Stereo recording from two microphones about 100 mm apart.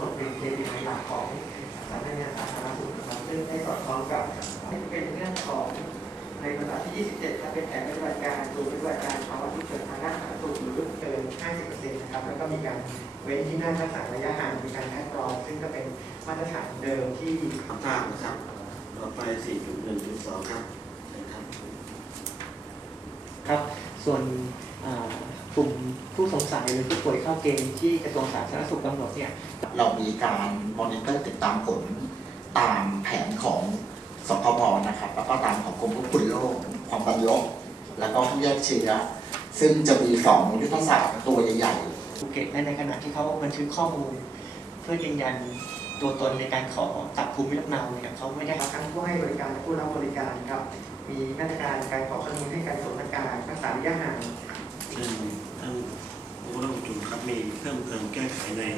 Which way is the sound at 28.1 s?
20° left (ahead or behind).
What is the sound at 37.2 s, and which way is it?
A man's voice, 35° left (ahead or behind).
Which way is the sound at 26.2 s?
15° left (ahead or behind).